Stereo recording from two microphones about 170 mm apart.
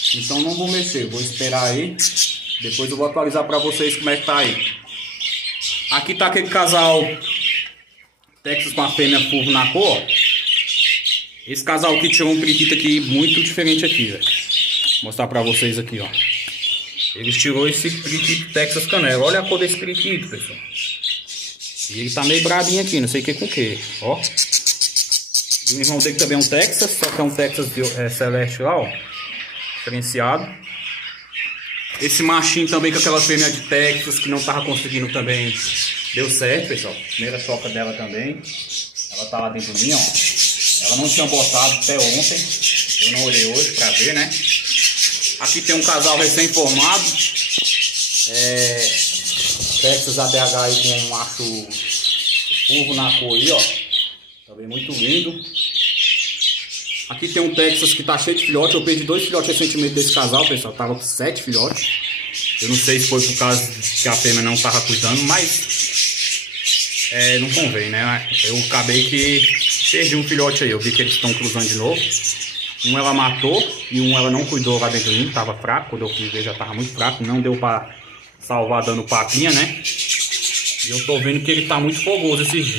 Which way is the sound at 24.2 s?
15° right (ahead or behind).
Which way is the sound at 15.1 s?
Centre (ahead or behind).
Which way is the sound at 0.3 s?
15° right (ahead or behind).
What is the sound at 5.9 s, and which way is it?
Speech, 25° left (ahead or behind).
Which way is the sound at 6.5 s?
10° left (ahead or behind).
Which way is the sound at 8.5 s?
5° right (ahead or behind).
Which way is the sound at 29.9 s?
Centre (ahead or behind).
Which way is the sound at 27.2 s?
Centre (ahead or behind).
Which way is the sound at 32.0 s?
5° left (ahead or behind).